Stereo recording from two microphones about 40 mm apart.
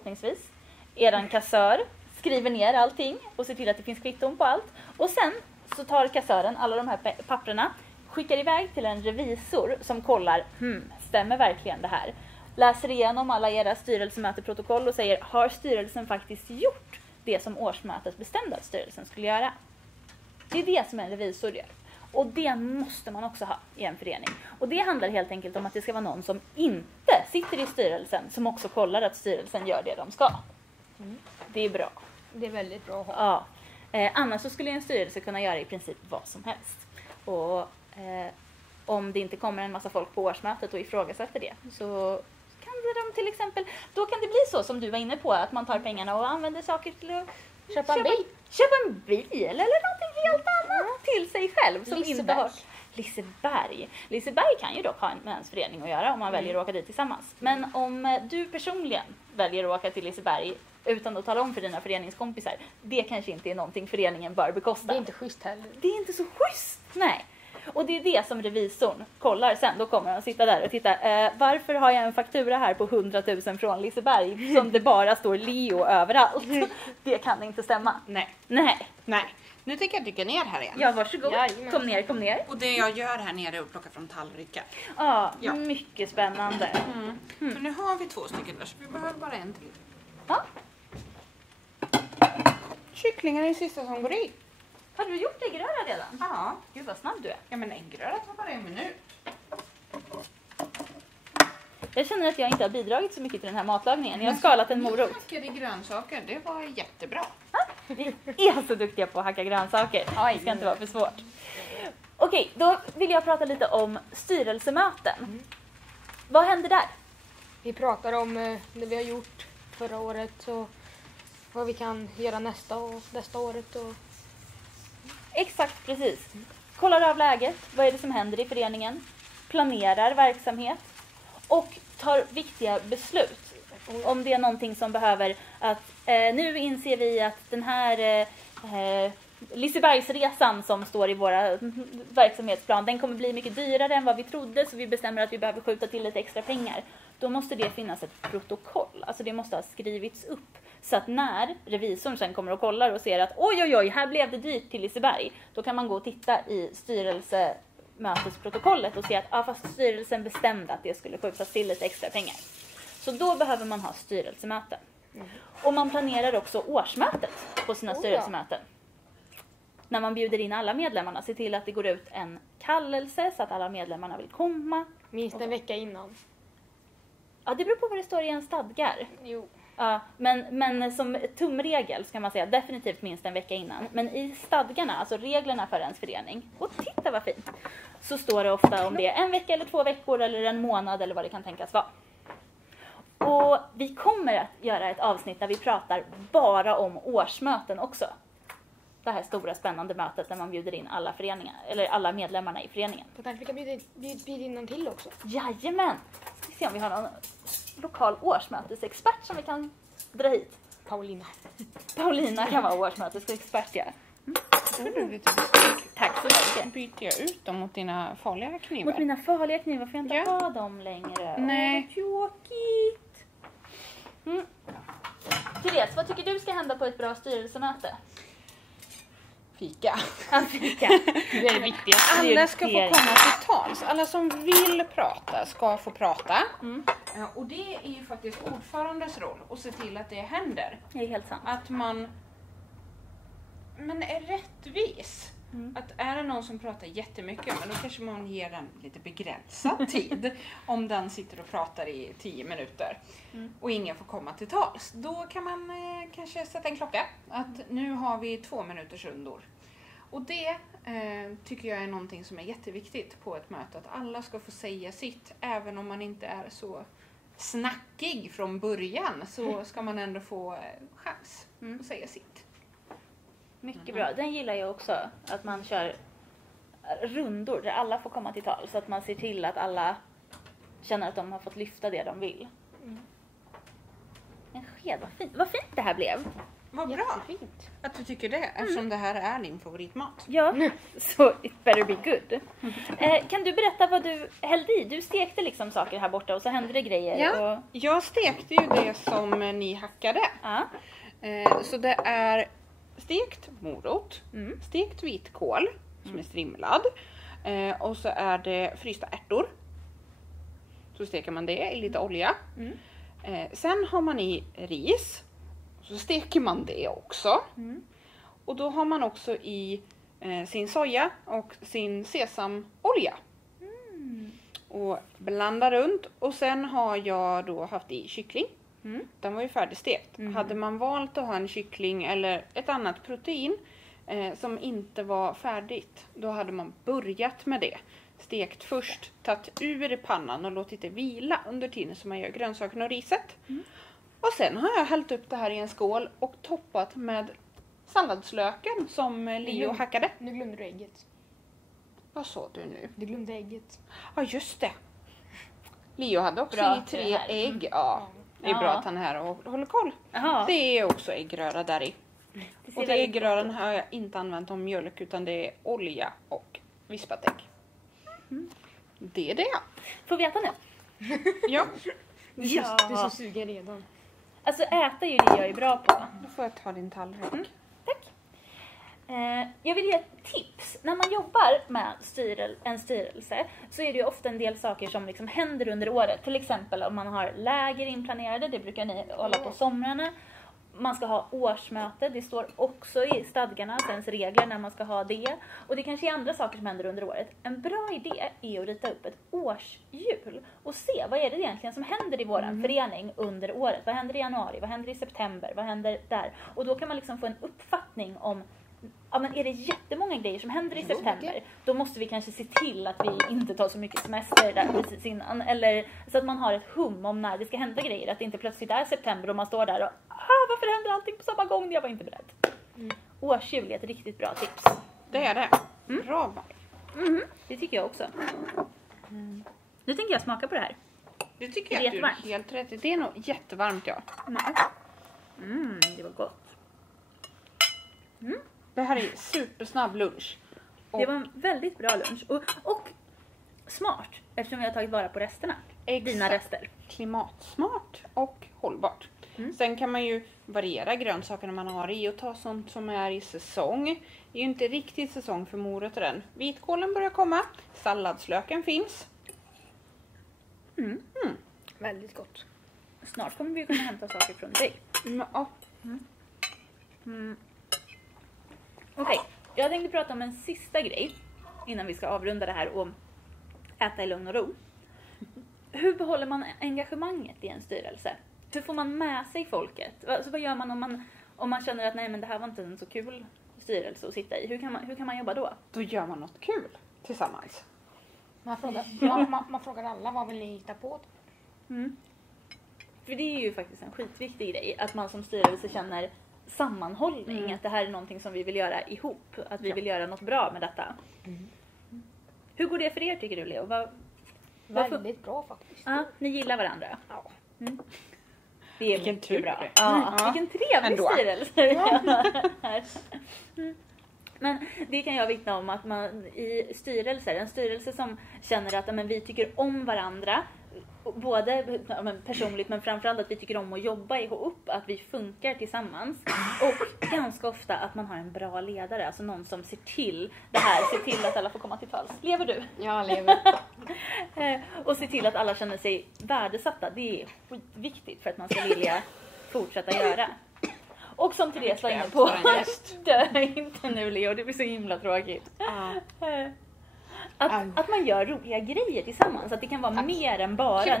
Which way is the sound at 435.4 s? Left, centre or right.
Left.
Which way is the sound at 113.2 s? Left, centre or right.
Left.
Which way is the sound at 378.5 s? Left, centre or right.
Left.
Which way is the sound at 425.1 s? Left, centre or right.
Centre.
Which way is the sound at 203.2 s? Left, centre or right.
Centre.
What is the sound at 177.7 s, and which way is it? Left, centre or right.
Speech, left.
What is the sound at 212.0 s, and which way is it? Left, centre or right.
Speech, left.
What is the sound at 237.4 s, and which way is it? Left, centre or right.
Cutlery, right.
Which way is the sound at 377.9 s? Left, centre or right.
Left.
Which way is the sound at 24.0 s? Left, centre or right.
Left.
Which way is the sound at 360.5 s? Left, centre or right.
Right.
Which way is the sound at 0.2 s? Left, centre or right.
Left.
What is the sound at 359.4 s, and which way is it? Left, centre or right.
A woman's voice, centre.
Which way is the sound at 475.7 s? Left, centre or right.
Left.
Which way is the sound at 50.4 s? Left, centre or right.
Left.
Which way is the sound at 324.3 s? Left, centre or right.
Centre.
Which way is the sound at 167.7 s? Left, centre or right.
Left.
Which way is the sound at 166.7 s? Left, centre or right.
Left.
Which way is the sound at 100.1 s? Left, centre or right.
Left.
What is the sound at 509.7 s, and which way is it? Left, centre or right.
A woman's voice, left.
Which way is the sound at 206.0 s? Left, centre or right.
Right.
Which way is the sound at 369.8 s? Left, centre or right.
Left.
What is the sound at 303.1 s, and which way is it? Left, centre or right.
Speech, centre.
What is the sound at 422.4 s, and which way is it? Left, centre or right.
Dishes, left.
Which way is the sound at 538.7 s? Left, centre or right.
Left.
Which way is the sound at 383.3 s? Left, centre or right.
Left.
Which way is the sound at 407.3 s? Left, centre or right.
Left.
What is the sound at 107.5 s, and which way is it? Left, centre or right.
Dog, left.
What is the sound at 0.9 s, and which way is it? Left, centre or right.
A woman's voice, left.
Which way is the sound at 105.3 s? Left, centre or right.
Centre.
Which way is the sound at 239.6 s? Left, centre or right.
Centre.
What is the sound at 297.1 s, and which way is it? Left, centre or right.
A woman's voice, centre.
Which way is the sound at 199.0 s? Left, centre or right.
Left.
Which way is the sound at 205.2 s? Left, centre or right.
Left.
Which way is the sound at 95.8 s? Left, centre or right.
Left.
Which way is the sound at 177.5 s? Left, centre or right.
Left.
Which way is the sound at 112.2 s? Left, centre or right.
Left.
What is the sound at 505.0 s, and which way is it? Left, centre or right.
Speech, left.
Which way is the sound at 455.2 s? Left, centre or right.
Right.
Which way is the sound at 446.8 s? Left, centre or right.
Right.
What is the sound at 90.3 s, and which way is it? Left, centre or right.
Speech, left.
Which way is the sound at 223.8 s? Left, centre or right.
Left.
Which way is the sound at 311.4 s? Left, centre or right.
Right.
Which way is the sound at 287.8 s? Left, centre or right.
Centre.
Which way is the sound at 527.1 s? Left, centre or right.
Left.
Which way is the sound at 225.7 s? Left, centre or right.
Left.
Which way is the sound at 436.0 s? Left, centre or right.
Left.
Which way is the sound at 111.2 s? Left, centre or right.
Left.